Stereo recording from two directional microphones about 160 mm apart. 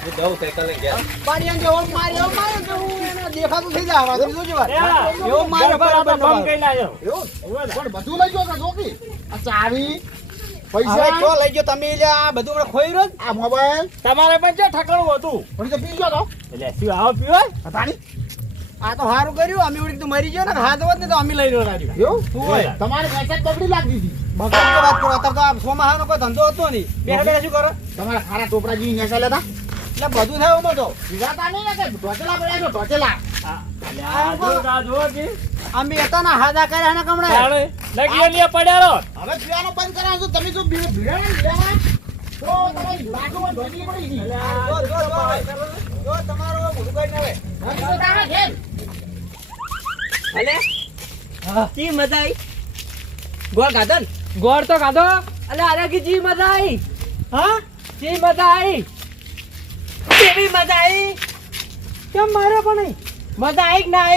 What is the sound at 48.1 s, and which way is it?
Speech, 90° right.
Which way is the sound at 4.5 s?
10° right (ahead or behind).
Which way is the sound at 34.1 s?
30° right (ahead or behind).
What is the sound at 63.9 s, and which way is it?
Speech, 10° right (ahead or behind).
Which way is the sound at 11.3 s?
50° right (ahead or behind).